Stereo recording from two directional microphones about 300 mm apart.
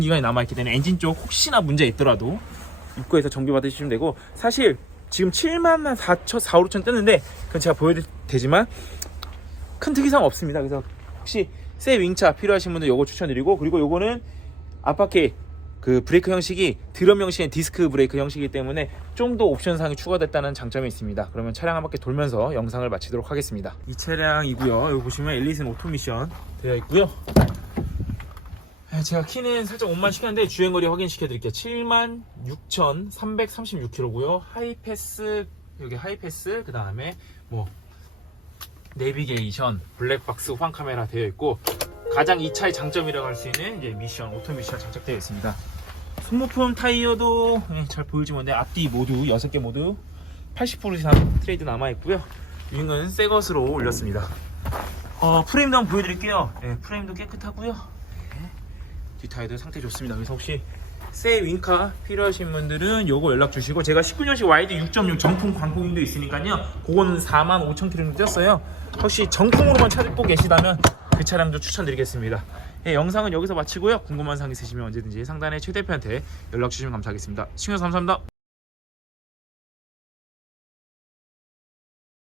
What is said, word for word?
기간이 남아있기 때문에 엔진 쪽 혹시나 문제 있더라도 입구에서 정비 받으시면 되고, 사실 지금 칠만 사천, 사오천 뜨는데 그건 제가 보여드릴 테지만 큰 특이사항 없습니다. 그래서 혹시 새 윙차 필요하신 분들 요거 추천드리고, 그리고 요거는 앞바퀴 그 브레이크 형식이 드럼 형식의 디스크 브레이크 형식이기 때문에 좀 더 옵션 사항이 추가됐다는 장점이 있습니다. 그러면 차량 한 바퀴 돌면서 영상을 마치도록 하겠습니다. 이 차량이고요. 여기 보시면 엘리슨 오토미션 되어 있고요. 제가 키는 살짝 온만 시켰는데 주행거리 확인시켜 드릴게요. 칠만 육천삼백삼십육 킬로미터고요. 하이패스, 여기 하이패스, 그 다음에 뭐 내비게이션, 블랙박스 후방 카메라 되어 있고, 가장 이 차의 장점이라고 할 수 있는 이제 미션, 오토 미션 장착되어 있습니다. 소모품 타이어도 네, 잘 보이지 못해 앞뒤 모두 여섯 개 모두 팔십 퍼센트 이상 트레이드 남아 있고요. 윙은 새 것으로 올렸습니다. 어, 프레임도 한번 보여드릴게요. 네, 프레임도 깨끗하고요. 네, 뒷타이어도 상태 좋습니다. 그래서 혹시 새 윙카 필요하신 분들은 요거 연락 주시고, 제가 십구 년식 와이드 육 점 육 정품 광폭윙도 있으니까요. 그거는 사만 오천 킬로미터 뛰었어요. 혹시 정품으로만 찾고 계시다면 그 차량도 추천드리겠습니다. 예, 영상은 여기서 마치고요. 궁금한 사항 있으시면 언제든지 상단의 최 대표한테 연락 주시면 감사하겠습니다. 시청해주셔서 감사합니다.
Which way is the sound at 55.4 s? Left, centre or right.
Centre.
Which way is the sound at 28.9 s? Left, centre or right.
Centre.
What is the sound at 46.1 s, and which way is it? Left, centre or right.
Speech, centre.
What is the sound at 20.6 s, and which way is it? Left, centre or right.
Speech, centre.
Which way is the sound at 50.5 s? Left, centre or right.
Centre.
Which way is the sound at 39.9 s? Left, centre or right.
Centre.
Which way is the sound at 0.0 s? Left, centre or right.
Centre.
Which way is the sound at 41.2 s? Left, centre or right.
Centre.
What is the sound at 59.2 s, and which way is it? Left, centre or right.
Speech, centre.